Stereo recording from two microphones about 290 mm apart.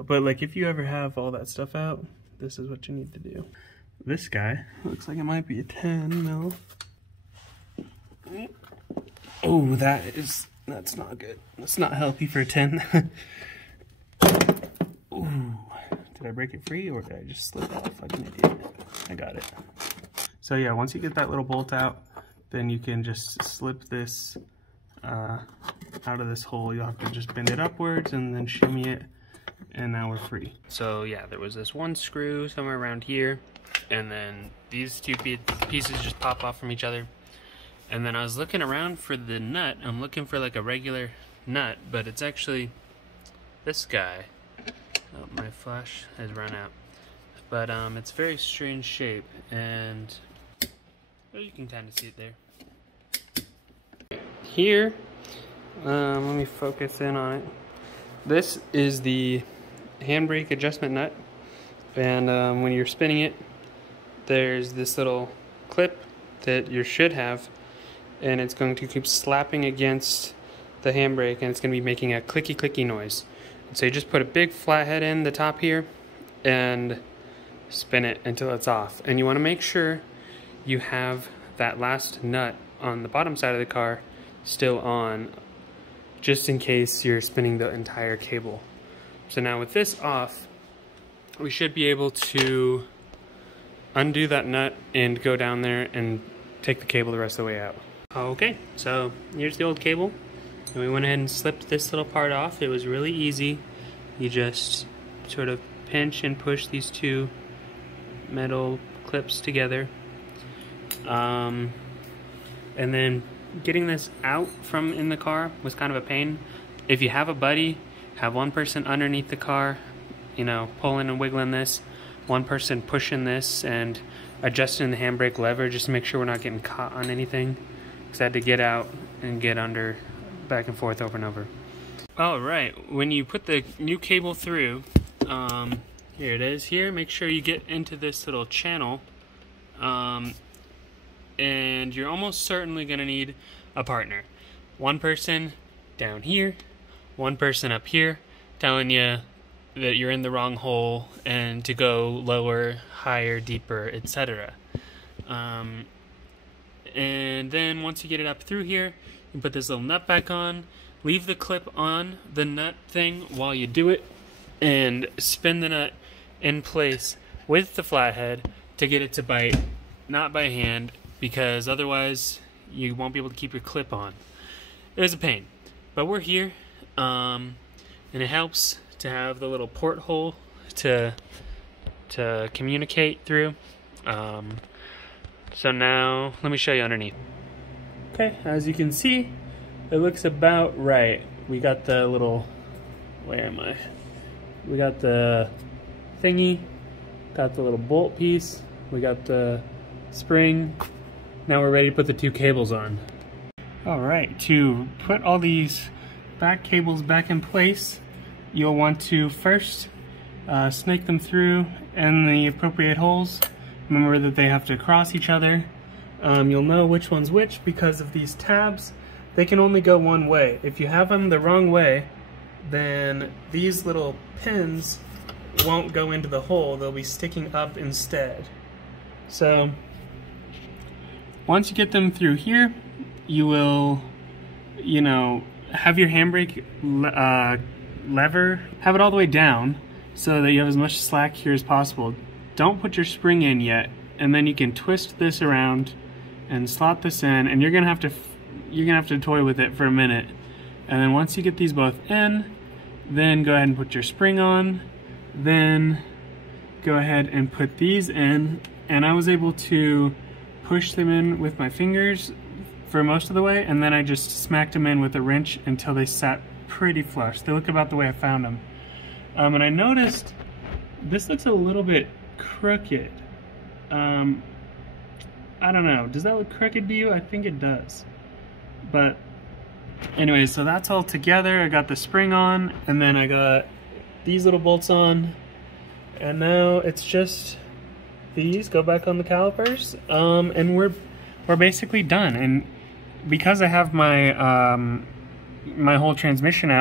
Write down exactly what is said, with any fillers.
But like if you ever have all that stuff out, this is what you need to do. This guy looks like it might be a ten mil. Oh, that is, that's not good. That's not healthy for a ten. Ooh, did I break it free or did I just slip off like an idiot? I got it. So yeah, once you get that little bolt out, then you can just slip this uh, out of this hole. You'll have to just bend it upwards and then shimmy it, and now we're free. So yeah, there was this one screw somewhere around here, and then these two pieces just pop off from each other. And then I was looking around for the nut. I'm looking for like a regular nut, but it's actually this guy. Oh, my flash has run out. But um, it's a very strange shape, and well, you can kind of see it there. Here, um, let me focus in on it. This is the handbrake adjustment nut, and um, when you're spinning it, there's this little clip that you should have, and it's going to keep slapping against the handbrake, and it's going to be making a clicky clicky noise. And so you just put a big flathead in the top here and spin it until it's off. And you want to make sure you have that last nut on the bottom side of the car still on, just in case you're spinning the entire cable. So now with this off, we should be able to undo that nut and go down there and take the cable the rest of the way out. Okay, so here's the old cable, and we went ahead and slipped this little part off. It was really easy. You just sort of pinch and push these two metal clips together, um, and then getting this out from in the car was kind of a pain. If you have a buddy, have one person underneath the car, you know, pulling and wiggling this, one person pushing this and adjusting the handbrake lever just to make sure we're not getting caught on anything. Because I had to get out and get under, back and forth over and over. All right, when you put the new cable through, um, here it is here, make sure you get into this little channel, um, and you're almost certainly gonna need a partner. One person down here, one person up here, telling you that you're in the wrong hole and to go lower, higher, deeper, et cetera. Um, and then once you get it up through here, you put this little nut back on, leave the clip on the nut thing while you do it, and spin the nut in place with the flathead to get it to bite, not by hand, because otherwise you won't be able to keep your clip on. It was a pain, but we're here, um, and it helps to have the little porthole to to communicate through. Um, so now let me show you underneath. Okay, as you can see, it looks about right. We got the little, where am I? We got the thingy, got the little bolt piece, we got the spring. Now we're ready to put the two cables on. All right, to put all these back cables back in place, you'll want to first uh, snake them through in the appropriate holes. Remember that they have to cross each other. Um, you'll know which one's which because of these tabs. They can only go one way. If you have them the wrong way, then these little pins won't go into the hole. They'll be sticking up instead. So once you get them through here, you will, you know, have your handbrake uh, lever, have it all the way down so that you have as much slack here as possible. Don't put your spring in yet, and then you can twist this around and slot this in, and you're gonna have to you're gonna have to toy with it for a minute. And then once you get these both in, then go ahead and put your spring on, then go ahead and put these in, and I was able to push them in with my fingers for most of the way, and then I just smacked them in with a wrench until they sat pretty flush. They look about the way I found them. Um, and I noticed this looks a little bit crooked. Um, I don't know, does that look crooked to you? I think it does. But anyway, so that's all together. I got the spring on, and then I got these little bolts on, and now it's just these go back on the calipers, um, and we're we're basically done. And because I have my um, my whole transmission out,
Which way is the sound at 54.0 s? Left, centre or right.
Centre.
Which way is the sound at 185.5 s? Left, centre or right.
Centre.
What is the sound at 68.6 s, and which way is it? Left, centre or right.
Speech, centre.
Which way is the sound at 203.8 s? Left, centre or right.
Centre.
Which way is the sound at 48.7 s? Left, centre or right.
Centre.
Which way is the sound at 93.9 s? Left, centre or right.
Centre.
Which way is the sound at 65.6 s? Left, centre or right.
Centre.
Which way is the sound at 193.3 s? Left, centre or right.
Centre.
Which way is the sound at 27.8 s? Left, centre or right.
Right.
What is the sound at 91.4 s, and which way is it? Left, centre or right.
A man's voice, centre.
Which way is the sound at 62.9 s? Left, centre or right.
Centre.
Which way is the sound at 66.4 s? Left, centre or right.
Centre.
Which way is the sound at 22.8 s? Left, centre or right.
Centre.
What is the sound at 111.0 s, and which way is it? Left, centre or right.
A man's voice, centre.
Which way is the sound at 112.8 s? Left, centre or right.
Centre.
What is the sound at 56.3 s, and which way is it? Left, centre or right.
Speech, centre.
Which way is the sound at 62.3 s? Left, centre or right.
Right.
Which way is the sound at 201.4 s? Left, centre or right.
Centre.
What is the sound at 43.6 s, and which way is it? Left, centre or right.
Speech, centre.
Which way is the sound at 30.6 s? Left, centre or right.
Centre.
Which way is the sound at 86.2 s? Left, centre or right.
Centre.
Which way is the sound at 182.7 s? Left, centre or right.
Centre.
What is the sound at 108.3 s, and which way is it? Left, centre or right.
A man's voice, centre.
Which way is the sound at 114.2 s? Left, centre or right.
Centre.